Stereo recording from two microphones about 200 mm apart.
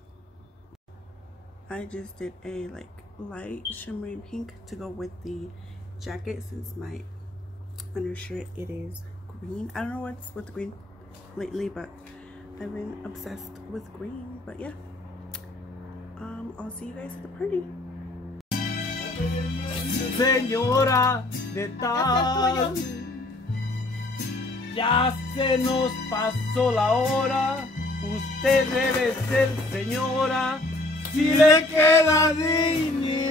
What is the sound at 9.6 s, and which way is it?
Speech, 5° left (ahead or behind).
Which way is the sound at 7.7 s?
5° left (ahead or behind).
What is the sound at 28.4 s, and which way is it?
Music, centre (ahead or behind).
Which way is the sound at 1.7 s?
5° left (ahead or behind).